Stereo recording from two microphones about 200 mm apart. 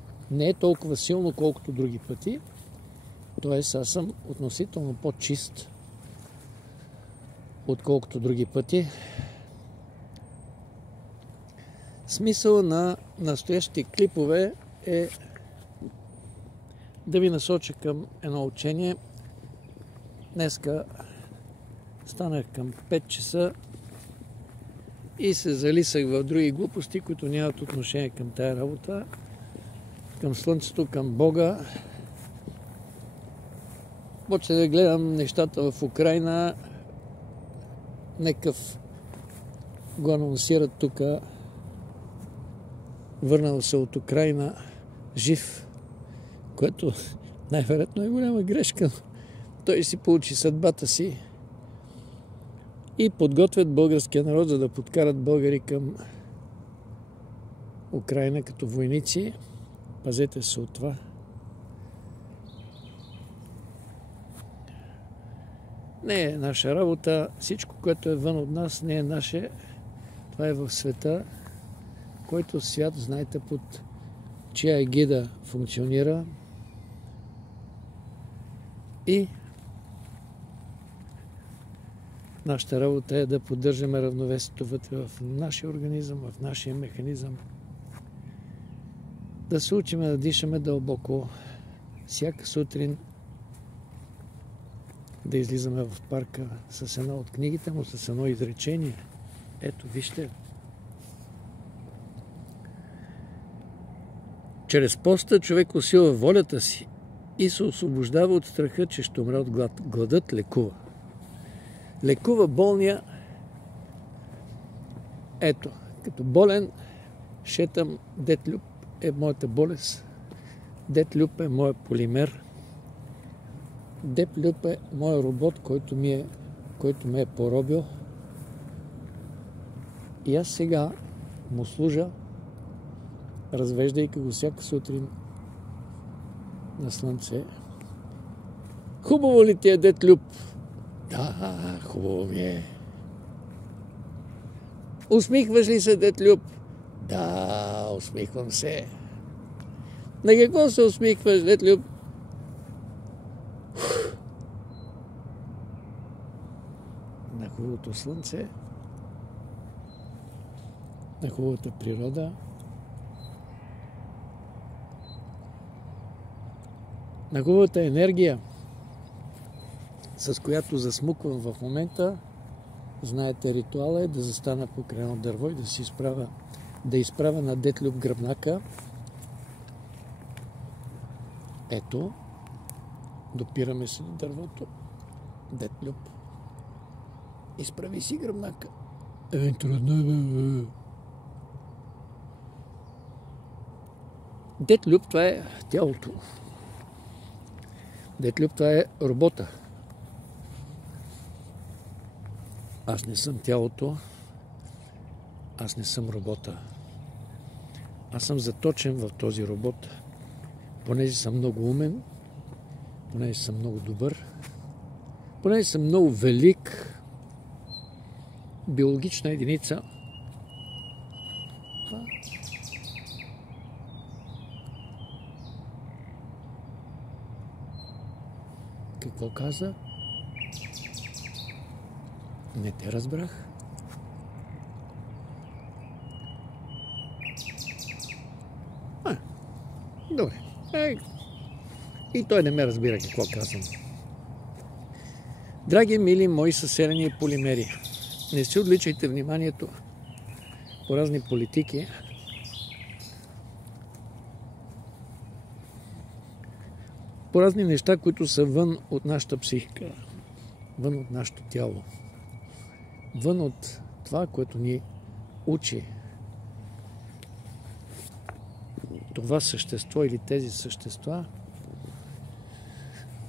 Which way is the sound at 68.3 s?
15° right (ahead or behind).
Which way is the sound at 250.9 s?
15° right (ahead or behind).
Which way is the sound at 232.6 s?
25° right (ahead or behind).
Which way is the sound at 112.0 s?
15° right (ahead or behind).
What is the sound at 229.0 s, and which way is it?
Speech, 20° right (ahead or behind).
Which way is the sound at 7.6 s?
20° right (ahead or behind).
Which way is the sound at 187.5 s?
25° right (ahead or behind).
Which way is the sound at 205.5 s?
15° right (ahead or behind).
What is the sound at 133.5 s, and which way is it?
Speech, 20° right (ahead or behind).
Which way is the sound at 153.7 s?
25° right (ahead or behind).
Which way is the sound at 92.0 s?
20° right (ahead or behind).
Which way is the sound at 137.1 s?
25° right (ahead or behind).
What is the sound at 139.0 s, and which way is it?
Speech, 25° right (ahead or behind).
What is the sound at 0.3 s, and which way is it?
Speech, 20° right (ahead or behind).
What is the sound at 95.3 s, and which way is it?
Speech, 15° right (ahead or behind).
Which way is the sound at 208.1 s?
15° right (ahead or behind).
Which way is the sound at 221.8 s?
30° right (ahead or behind).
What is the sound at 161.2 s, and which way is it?
Speech, 30° right (ahead or behind).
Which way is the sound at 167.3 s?
25° right (ahead or behind).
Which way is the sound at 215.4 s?
20° right (ahead or behind).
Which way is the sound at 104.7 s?
10° right (ahead or behind).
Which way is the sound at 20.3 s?
15° right (ahead or behind).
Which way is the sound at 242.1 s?
15° right (ahead or behind).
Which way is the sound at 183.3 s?
25° right (ahead or behind).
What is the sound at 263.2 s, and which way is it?
Speech, 20° right (ahead or behind).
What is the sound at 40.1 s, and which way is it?
Speech, 20° right (ahead or behind).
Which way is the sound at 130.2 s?
20° right (ahead or behind).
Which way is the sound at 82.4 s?
15° right (ahead or behind).